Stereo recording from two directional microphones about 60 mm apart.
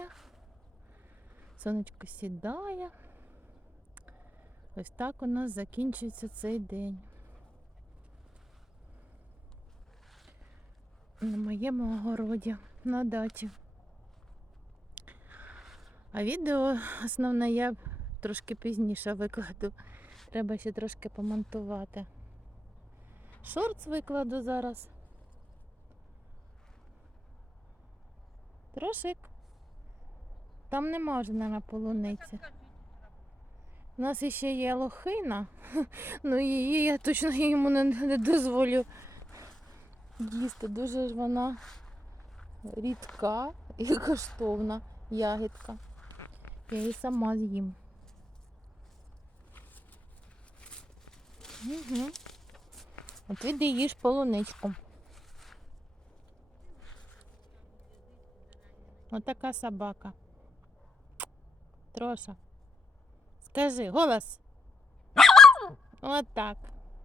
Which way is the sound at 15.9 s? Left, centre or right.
Right.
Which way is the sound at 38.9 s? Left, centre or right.
Right.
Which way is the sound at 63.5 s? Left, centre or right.
Right.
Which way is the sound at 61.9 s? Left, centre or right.
Right.